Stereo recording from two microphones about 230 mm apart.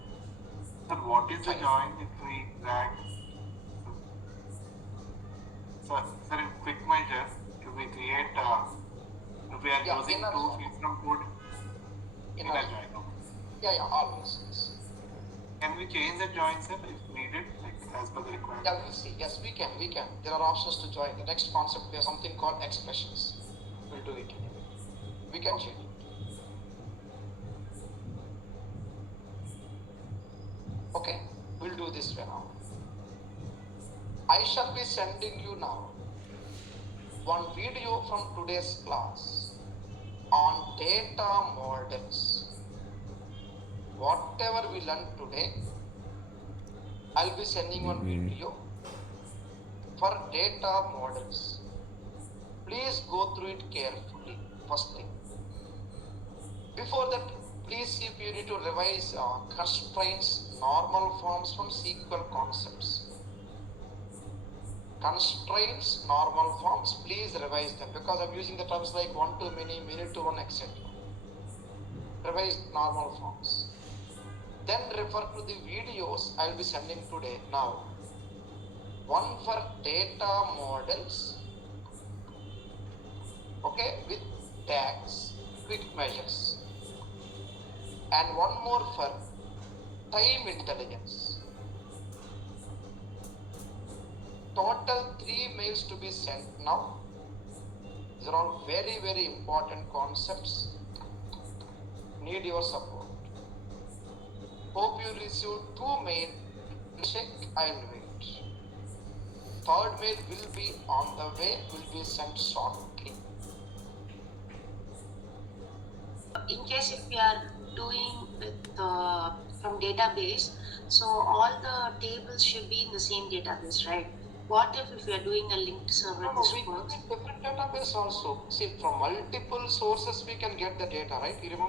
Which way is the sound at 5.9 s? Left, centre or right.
Centre.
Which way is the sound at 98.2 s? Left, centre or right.
Centre.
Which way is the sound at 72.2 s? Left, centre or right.
Centre.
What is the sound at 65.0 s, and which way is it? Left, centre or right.
A man's voice, centre.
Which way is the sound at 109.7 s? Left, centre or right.
Centre.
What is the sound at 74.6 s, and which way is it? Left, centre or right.
A man's voice, centre.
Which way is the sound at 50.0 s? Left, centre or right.
Centre.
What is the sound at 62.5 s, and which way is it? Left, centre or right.
Speech, left.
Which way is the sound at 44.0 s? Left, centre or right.
Centre.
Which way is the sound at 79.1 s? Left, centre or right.
Centre.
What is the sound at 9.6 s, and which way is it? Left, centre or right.
A man's voice, centre.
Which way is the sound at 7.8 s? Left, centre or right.
Centre.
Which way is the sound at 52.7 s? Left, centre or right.
Centre.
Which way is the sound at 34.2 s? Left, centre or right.
Centre.